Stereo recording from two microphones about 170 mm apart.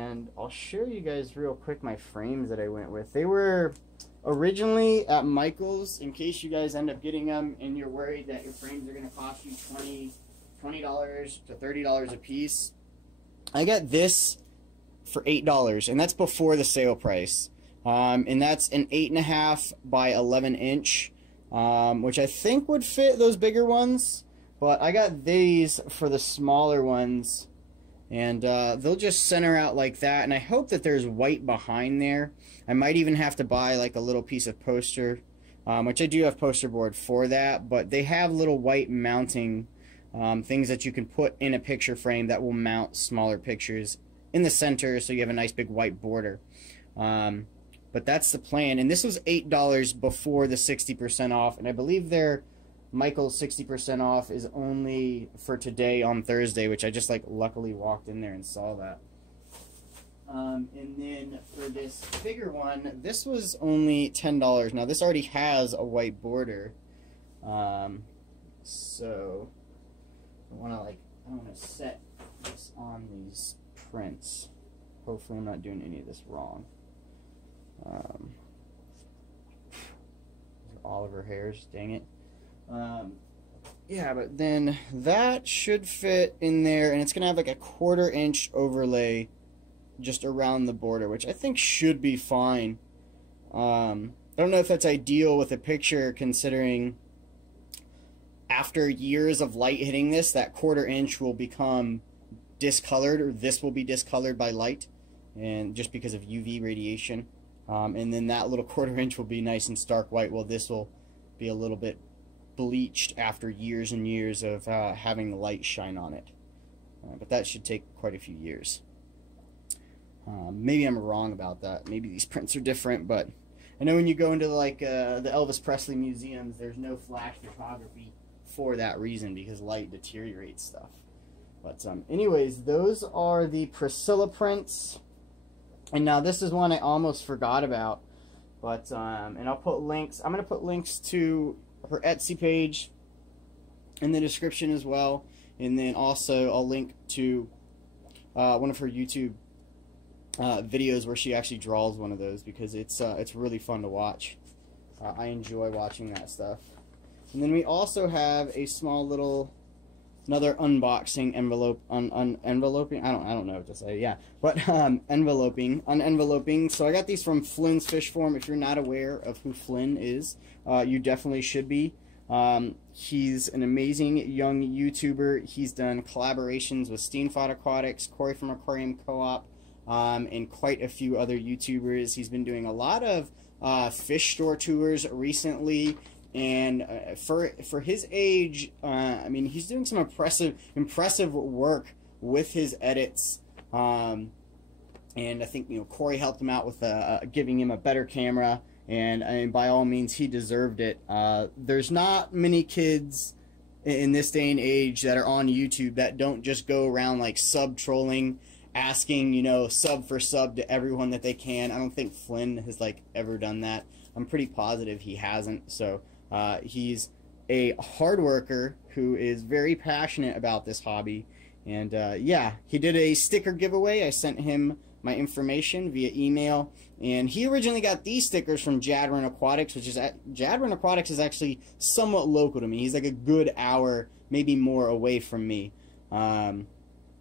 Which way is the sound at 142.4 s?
40° left (ahead or behind).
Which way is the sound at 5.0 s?
30° left (ahead or behind).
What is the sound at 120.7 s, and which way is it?
Speech, 55° right (ahead or behind).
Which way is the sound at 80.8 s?
55° right (ahead or behind).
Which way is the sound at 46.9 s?
70° right (ahead or behind).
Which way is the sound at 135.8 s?
30° left (ahead or behind).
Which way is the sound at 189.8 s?
55° left (ahead or behind).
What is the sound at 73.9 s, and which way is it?
Speech, 55° right (ahead or behind).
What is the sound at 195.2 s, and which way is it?
Speech, 60° left (ahead or behind).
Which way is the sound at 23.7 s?
50° right (ahead or behind).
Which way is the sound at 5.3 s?
60° left (ahead or behind).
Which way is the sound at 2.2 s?
10° left (ahead or behind).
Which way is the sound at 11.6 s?
70° right (ahead or behind).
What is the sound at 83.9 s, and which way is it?
Speech, 70° right (ahead or behind).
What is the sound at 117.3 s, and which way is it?
Speech, 50° right (ahead or behind).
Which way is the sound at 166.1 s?
55° left (ahead or behind).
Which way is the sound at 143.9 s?
55° left (ahead or behind).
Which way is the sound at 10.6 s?
60° right (ahead or behind).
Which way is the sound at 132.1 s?
35° left (ahead or behind).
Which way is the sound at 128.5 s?
75° right (ahead or behind).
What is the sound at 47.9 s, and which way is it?
Speech, 60° right (ahead or behind).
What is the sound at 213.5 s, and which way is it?
Speech, 50° left (ahead or behind).